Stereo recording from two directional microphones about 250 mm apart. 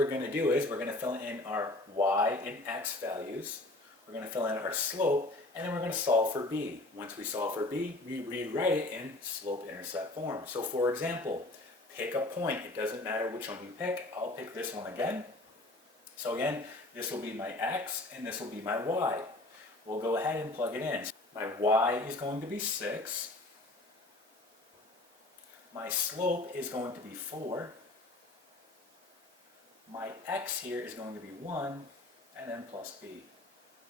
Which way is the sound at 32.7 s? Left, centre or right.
Right.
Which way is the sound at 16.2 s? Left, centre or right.
Centre.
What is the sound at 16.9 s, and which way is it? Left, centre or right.
Speech, centre.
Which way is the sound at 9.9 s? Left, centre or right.
Centre.